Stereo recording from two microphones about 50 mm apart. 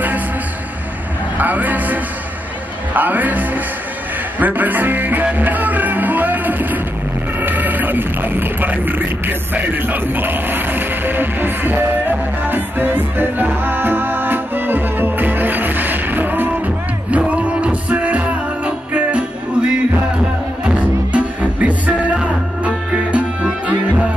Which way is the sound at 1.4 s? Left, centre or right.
Right.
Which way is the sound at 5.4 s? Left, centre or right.
Right.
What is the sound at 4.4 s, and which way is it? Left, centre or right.
Speech, right.